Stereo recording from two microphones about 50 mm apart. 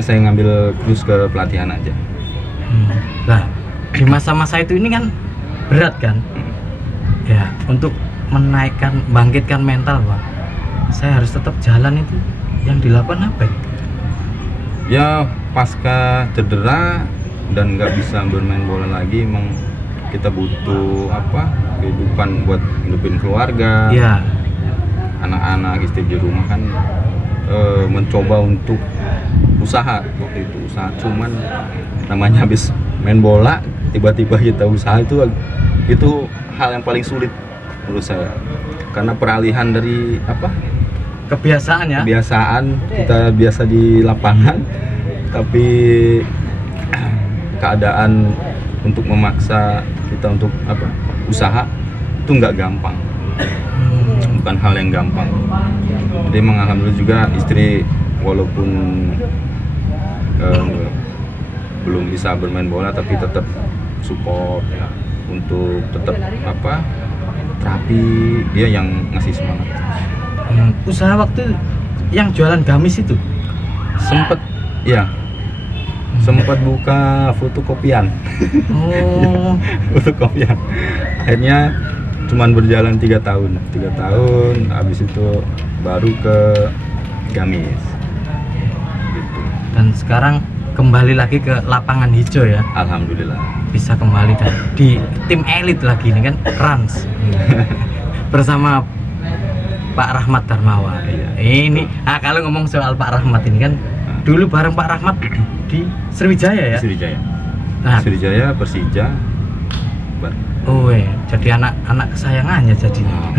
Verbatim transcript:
Saya ngambil terus ke pelatihan aja. Hmm. Nah, di masa-masa itu ini kan berat kan? Hmm. Ya, untuk menaikkan, bangkitkan mental, Bang. Saya harus tetap jalan itu. Yang dilakukan apa ya? Ya, pasca cedera dan nggak bisa bermain bola lagi, emang kita butuh apa? Kehidupan buat hidupin keluarga. Ya. Anak-anak, istri di rumah kan e, mencoba untuk usaha waktu itu usaha, cuman namanya habis main bola tiba-tiba kita usaha itu itu hal yang paling sulit menurut saya, karena peralihan dari apa kebiasaan ya kebiasaan kita biasa di lapangan, tapi keadaan untuk memaksa kita untuk apa usaha itu nggak gampang, bukan hal yang gampang. Jadi emang alhamdulillah juga istri walaupun Uh, belum bisa bermain bola tapi tetap support ya, untuk tetap apa terapi, dia yang ngasih semangat. Hmm, usaha waktu yang jualan gamis itu sempet ya hmm. sempet buka fotokopian. Oh. Fotokopian. Akhirnya cuman berjalan tiga tahun tiga tahun, habis itu baru ke gamis. Dan sekarang kembali lagi ke lapangan hijau ya. Alhamdulillah bisa kembali dan di tim elit lagi ini kan, Rans. Bersama Pak Rahmat Darmawan. Iya. Ini ah, kalau ngomong soal Pak Rahmat ini kan nah. dulu bareng Pak Rahmat di Sriwijaya ya. Sriwijaya. Nah, Sriwijaya, Persija. Oh, eh, jadi anak anak kesayangannya jadinya.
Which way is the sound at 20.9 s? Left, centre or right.
Left.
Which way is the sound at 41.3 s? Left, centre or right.
Centre.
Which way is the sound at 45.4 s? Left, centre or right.
Right.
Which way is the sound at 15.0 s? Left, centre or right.
Centre.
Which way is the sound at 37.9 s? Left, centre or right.
Right.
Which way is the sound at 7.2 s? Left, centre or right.
Left.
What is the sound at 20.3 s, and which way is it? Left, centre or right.
Speech, left.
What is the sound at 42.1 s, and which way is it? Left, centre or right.
Speech, centre.